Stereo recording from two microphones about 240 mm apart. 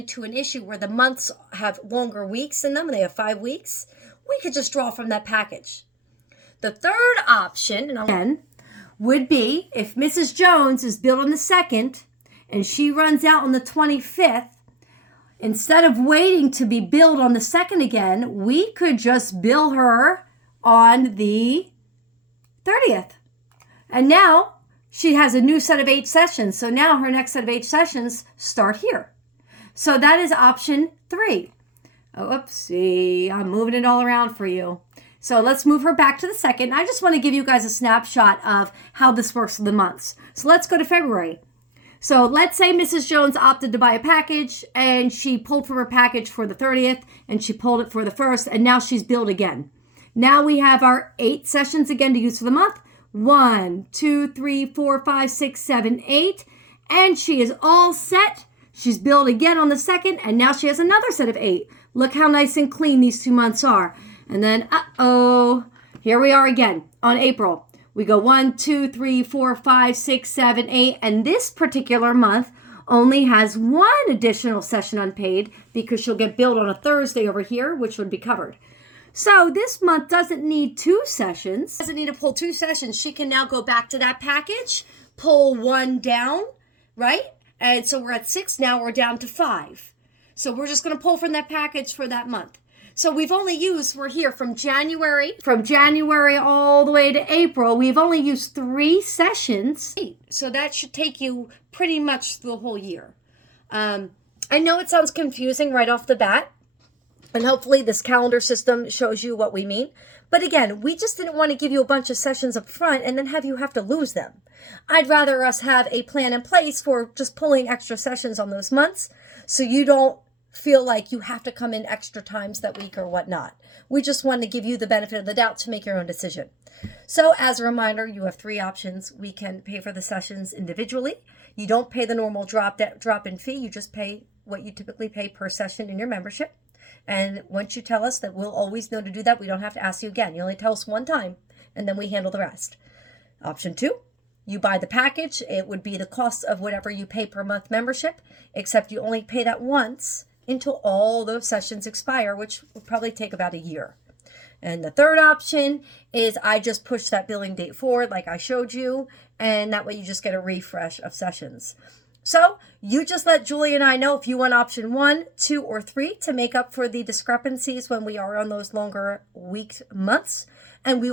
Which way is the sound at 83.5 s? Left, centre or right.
Left.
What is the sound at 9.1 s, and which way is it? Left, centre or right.
A woman's voice, centre.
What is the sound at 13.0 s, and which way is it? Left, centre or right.
A woman's voice, centre.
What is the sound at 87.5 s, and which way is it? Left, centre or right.
Speech, left.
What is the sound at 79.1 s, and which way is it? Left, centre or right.
A woman's voice, left.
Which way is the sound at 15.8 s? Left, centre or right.
Left.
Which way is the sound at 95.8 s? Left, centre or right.
Left.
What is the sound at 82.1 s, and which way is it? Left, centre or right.
A woman's voice, left.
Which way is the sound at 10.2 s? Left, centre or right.
Left.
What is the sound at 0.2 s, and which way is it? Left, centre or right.
Speech, left.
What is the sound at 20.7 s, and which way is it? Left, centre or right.
A woman's voice, centre.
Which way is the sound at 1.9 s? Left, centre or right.
Centre.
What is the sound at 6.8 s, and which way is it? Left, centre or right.
A woman's voice, left.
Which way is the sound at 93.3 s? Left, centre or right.
Centre.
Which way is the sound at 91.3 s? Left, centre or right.
Centre.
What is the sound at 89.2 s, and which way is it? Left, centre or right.
Speech, left.